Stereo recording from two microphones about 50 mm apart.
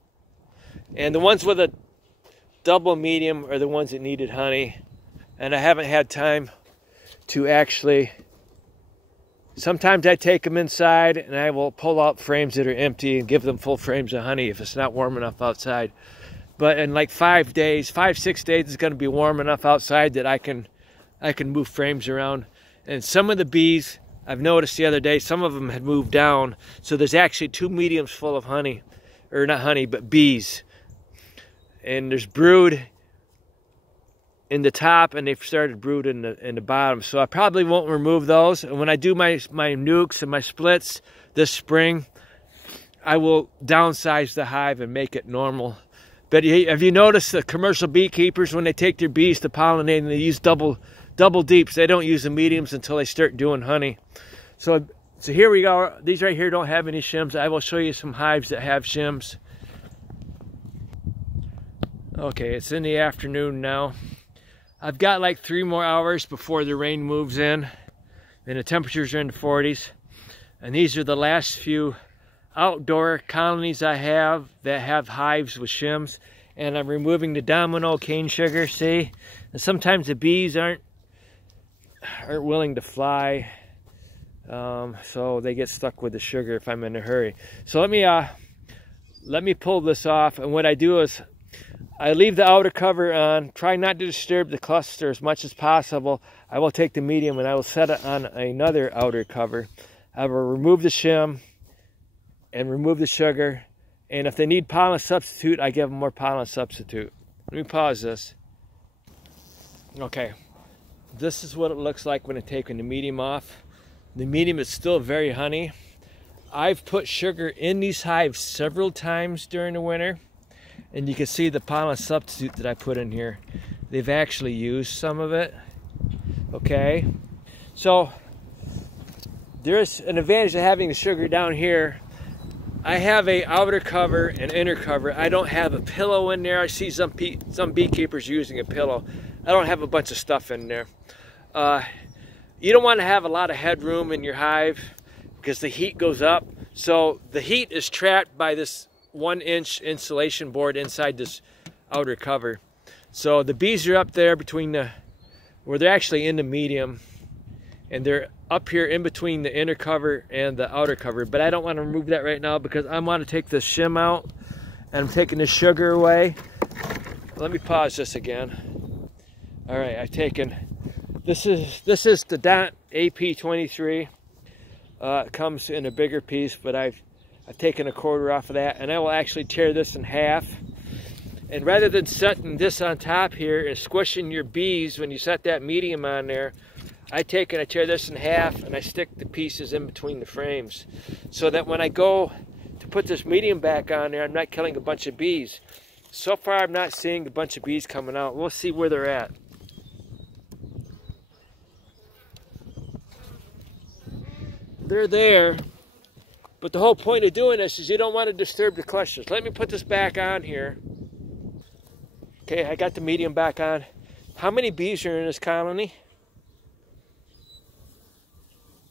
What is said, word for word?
And the ones with a double medium are the ones that needed honey. And I haven't had time to actually... Sometimes I take them inside and I will pull out frames that are empty and give them full frames of honey if it's not warm enough outside. But in like five days, five, six days, it's going to be warm enough outside that I can, I can move frames around. And some of the bees, I've noticed the other day, some of them had moved down. So there's actually two mediums full of honey, or not honey, but bees. And there's brood in the top, and they've started brood in the in the bottom. So I probably won't remove those. And when I do my my nukes and my splits this spring, I will downsize the hive and make it normal. But have you noticed the commercial beekeepers, when they take their bees to pollinate, and they use double double deeps? They don't use the mediums until they start doing honey. So so here we go. These right here don't have any shims. I will show you some hives that have shims. Okay, it's in the afternoon now. I've got like three more hours before the rain moves in, and the temperatures are in the forties. And these are the last few outdoor colonies I have that have hives with shims. And I'm removing the domino cane sugar, see? And sometimes the bees aren't aren't willing to fly, um, so they get stuck with the sugar if I'm in a hurry. So let me uh, let me pull this off, and what I do is I leave the outer cover on, try not to disturb the cluster as much as possible. I will take the medium and I will set it on another outer cover. I will remove the shim and remove the sugar. And if they need pollen substitute, I give them more pollen substitute. Let me pause this. Okay, this is what it looks like when I'm taking the medium off. The medium is still very honey. I've put sugar in these hives several times during the winter. And you can see the pollen substitute that I put in here. They've actually used some of it. Okay. So there's an advantage to having the sugar down here. I have a outer cover and inner cover. I don't have a pillow in there. I see some bee, some beekeepers using a pillow. I don't have a bunch of stuff in there. Uh, you don't want to have a lot of headroom in your hive because the heat goes up. So the heat is trapped by this one inch insulation board inside this outer cover. So the bees are up there between the, where they're actually in the medium, and they're up here in between the inner cover and the outer cover. But I don't want to remove that right now because I want to take the shim out, and I'm taking the sugar away. Let me pause this again. All right, I've taken, this is this is the Dont A P twenty-three. Uh, it comes in a bigger piece, but I've I've taken a quarter off of that, and I will actually tear this in half. And rather than setting this on top here and squishing your bees when you set that medium on there, I take and I tear this in half, and I stick the pieces in between the frames, so that when I go to put this medium back on there, I'm not killing a bunch of bees. So far, I'm not seeing a bunch of bees coming out. We'll see where they're at. They're there. But the whole point of doing this is you don't want to disturb the clusters. Let me put this back on here. Okay, I got the medium back on. How many bees are in this colony?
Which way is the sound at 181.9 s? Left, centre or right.
Left.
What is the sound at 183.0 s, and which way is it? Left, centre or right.
Speech, left.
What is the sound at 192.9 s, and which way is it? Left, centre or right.
Speech, right.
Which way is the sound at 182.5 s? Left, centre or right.
Centre.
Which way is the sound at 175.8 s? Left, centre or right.
Left.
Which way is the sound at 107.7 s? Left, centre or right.
Centre.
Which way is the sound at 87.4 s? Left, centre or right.
Left.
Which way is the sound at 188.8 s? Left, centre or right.
Right.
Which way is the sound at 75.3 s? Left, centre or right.
Left.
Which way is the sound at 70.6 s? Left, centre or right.
Centre.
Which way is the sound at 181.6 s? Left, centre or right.
Left.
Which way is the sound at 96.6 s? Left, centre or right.
Left.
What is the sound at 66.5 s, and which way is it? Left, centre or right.
Speech, right.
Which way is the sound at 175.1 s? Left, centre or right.
Left.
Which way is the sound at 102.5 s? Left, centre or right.
Left.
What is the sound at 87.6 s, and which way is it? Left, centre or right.
Speech, left.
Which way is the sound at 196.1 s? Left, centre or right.
Centre.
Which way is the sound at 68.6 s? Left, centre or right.
Centre.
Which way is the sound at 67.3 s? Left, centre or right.
Centre.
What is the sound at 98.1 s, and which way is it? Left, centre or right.
Speech, left.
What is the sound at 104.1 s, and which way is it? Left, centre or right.
Speech, left.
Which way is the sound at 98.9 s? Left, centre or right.
Left.